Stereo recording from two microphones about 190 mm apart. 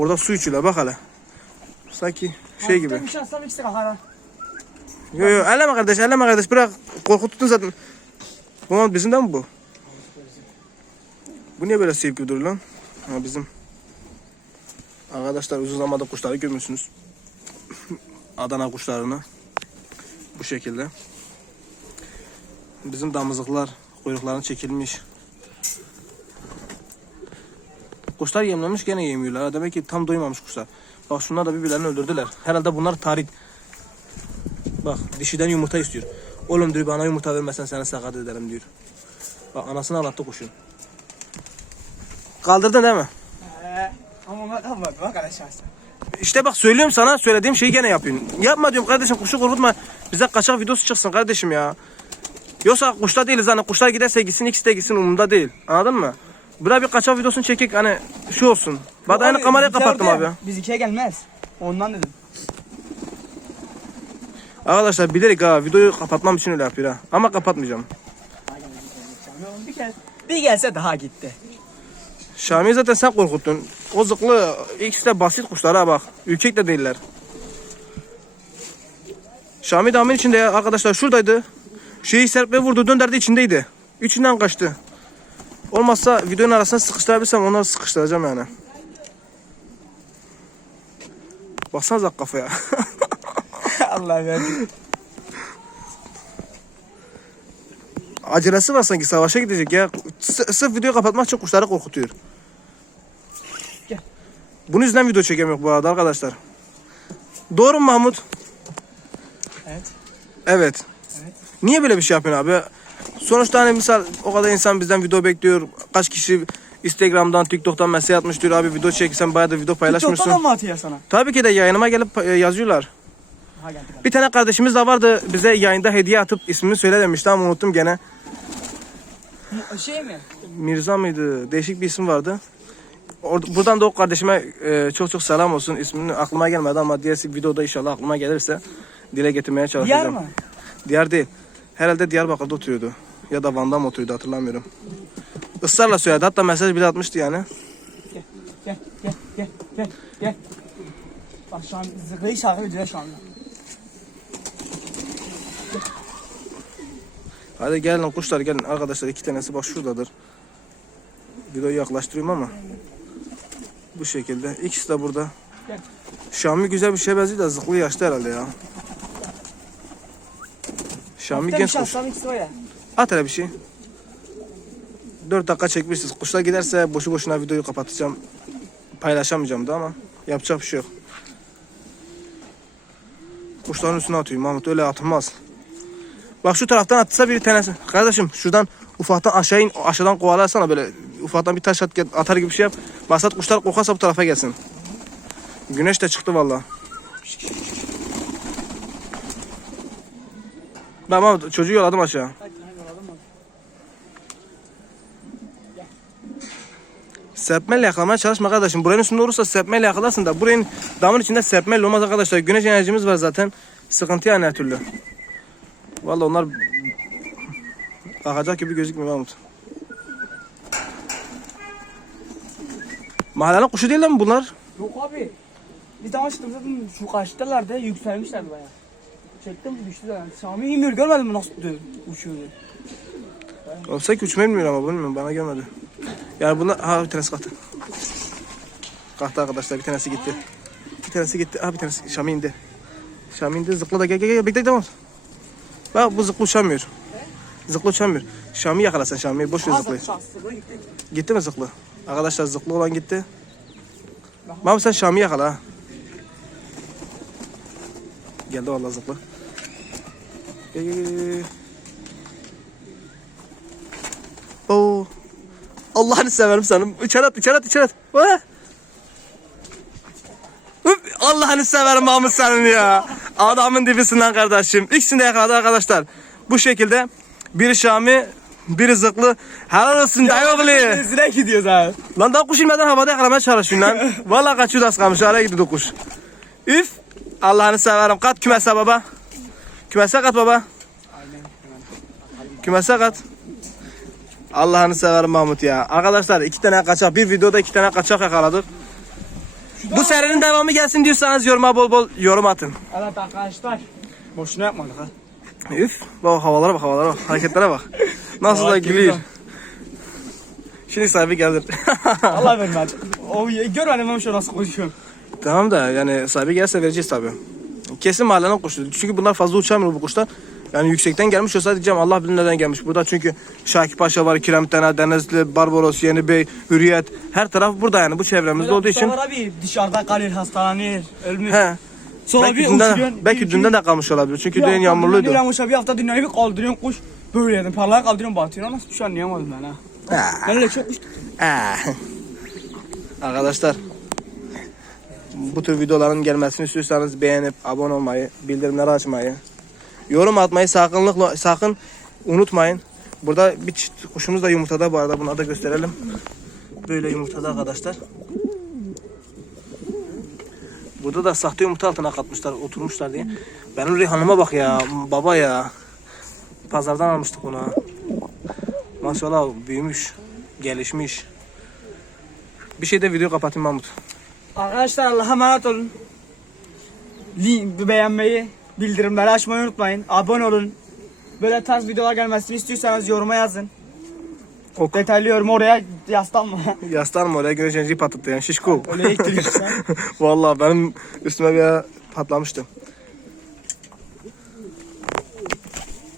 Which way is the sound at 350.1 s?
Centre (ahead or behind).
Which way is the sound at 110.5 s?
Centre (ahead or behind).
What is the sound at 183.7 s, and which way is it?
Speech, centre (ahead or behind).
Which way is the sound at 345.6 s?
5° left (ahead or behind).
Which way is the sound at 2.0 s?
10° left (ahead or behind).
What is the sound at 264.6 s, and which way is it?
Pigeon, centre (ahead or behind).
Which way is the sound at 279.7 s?
5° left (ahead or behind).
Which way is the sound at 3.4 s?
20° left (ahead or behind).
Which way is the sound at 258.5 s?
Centre (ahead or behind).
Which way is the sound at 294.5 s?
5° left (ahead or behind).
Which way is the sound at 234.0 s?
Centre (ahead or behind).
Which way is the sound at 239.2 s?
Centre (ahead or behind).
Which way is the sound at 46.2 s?
5° left (ahead or behind).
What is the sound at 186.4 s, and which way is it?
Speech, 5° left (ahead or behind).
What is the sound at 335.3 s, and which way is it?
Speech, 20° left (ahead or behind).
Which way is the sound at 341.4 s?
5° left (ahead or behind).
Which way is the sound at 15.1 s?
Centre (ahead or behind).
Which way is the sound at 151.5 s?
20° left (ahead or behind).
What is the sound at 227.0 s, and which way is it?
Speech, 15° left (ahead or behind).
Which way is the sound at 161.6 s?
Centre (ahead or behind).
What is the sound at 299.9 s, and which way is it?
A man's voice, 5° left (ahead or behind).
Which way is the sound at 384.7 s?
10° left (ahead or behind).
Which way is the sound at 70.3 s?
10° left (ahead or behind).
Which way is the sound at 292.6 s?
5° left (ahead or behind).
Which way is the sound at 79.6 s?
Centre (ahead or behind).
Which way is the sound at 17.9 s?
5° left (ahead or behind).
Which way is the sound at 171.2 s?
Centre (ahead or behind).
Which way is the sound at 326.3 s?
5° left (ahead or behind).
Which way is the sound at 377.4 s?
30° left (ahead or behind).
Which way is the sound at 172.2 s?
10° left (ahead or behind).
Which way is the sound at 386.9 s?
5° left (ahead or behind).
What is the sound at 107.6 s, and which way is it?
Speech, 5° left (ahead or behind).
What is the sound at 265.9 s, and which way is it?
A man's voice, centre (ahead or behind).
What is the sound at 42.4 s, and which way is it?
Speech, 15° left (ahead or behind).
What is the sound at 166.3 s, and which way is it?
Speech, centre (ahead or behind).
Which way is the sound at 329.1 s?
5° right (ahead or behind).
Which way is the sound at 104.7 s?
Centre (ahead or behind).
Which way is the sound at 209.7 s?
5° left (ahead or behind).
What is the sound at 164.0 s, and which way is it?
Speech, centre (ahead or behind).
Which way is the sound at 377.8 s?
5° left (ahead or behind).